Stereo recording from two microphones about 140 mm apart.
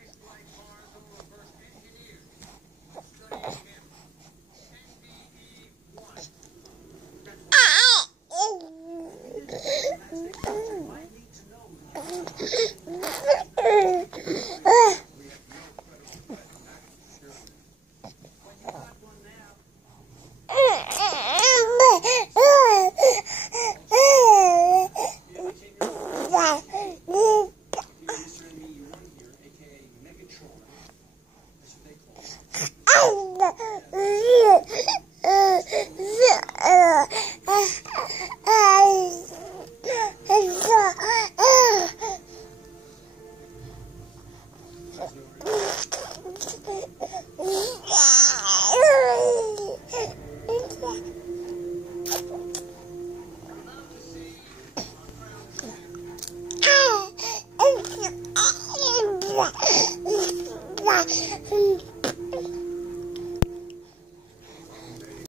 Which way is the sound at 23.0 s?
45° left (ahead or behind).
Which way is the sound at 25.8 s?
15° left (ahead or behind).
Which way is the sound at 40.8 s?
30° left (ahead or behind).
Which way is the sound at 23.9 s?
45° left (ahead or behind).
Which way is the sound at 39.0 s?
10° left (ahead or behind).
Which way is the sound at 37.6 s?
35° left (ahead or behind).